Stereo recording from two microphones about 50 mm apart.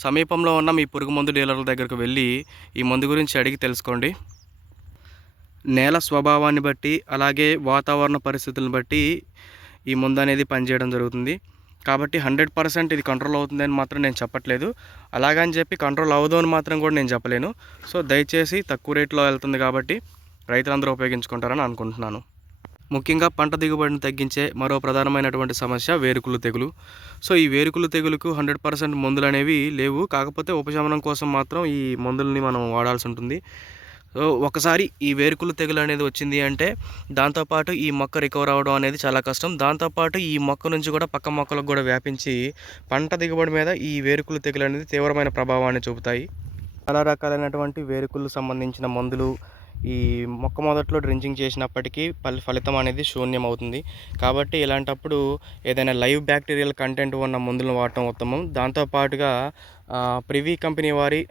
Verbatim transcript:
సమీపంలో ఉన్న మీ పురుగు మందు డీలర్ల దగ్గరకు వెళ్ళి ఈ మందు గురించి అడిగి తెలుసుకోండి. నేల స్వభావాన్ని బట్టి అలాగే వాతావరణ పరిస్థితులను బట్టి ఈ మందు అనేది పనిచేయడం జరుగుతుంది. కాబట్టి హండ్రెడ్ పర్సెంట్ ఇది కంట్రోల్ అవుతుందని మాత్రం నేను చెప్పట్లేదు, అలాగని చెప్పి కంట్రోల్ అవ్వదు అని మాత్రం కూడా నేను చెప్పలేను. సో దయచేసి తక్కువ రేట్లో వెళ్తుంది కాబట్టి రైతులందరూ ఉపయోగించుకుంటారని అనుకుంటున్నాను. ముఖ్యంగా పంట దిగుబడిని తగ్గించే మరో ప్రధానమైనటువంటి సమస్య వేరుకుళ్ళు తెగులు. సో ఈ వేరుకుళ్ళు తెగులుకు హండ్రెడ్ పర్సెంట్ మందులు అనేవి లేవు, కాకపోతే ఉపశమనం కోసం మాత్రం ఈ మందులని మనం వాడాల్సి ఉంటుంది. సో ఒకసారి ఈ వేరుకుళ్ళు తెగులు అనేది వచ్చింది అంటే దాంతోపాటు ఈ మొక్క రికవర్ అవ్వడం అనేది చాలా కష్టం. దాంతోపాటు ఈ మొక్క నుంచి కూడా పక్క మొక్కలకు కూడా వ్యాపించి పంట దిగుబడి మీద ఈ వేరుకుళ్ళు తెగులు అనేది తీవ్రమైన ప్రభావాన్ని చూపుతాయి. చాలా రకాలైనటువంటి వేరుకుళ్ళు సంబంధించిన మందులు ఈ మొక్క మొదట్లో డ్రించింగ్ చేసినప్పటికీ ఫలితం అనేది శూన్యం అవుతుంది. కాబట్టి ఇలాంటప్పుడు ఏదైనా లైవ్ బ్యాక్టీరియల్ కంటెంట్ ఉన్న మందులను వాడటం ఉత్తమం. దాంతోపాటుగా ప్రివీ కంపెనీ వారి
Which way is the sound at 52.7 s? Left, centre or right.
Centre.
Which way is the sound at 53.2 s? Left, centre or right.
Centre.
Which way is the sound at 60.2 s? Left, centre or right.
Centre.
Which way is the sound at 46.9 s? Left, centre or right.
Left.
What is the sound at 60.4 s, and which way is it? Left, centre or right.
Speech, centre.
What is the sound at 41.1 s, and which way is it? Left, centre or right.
Speech, left.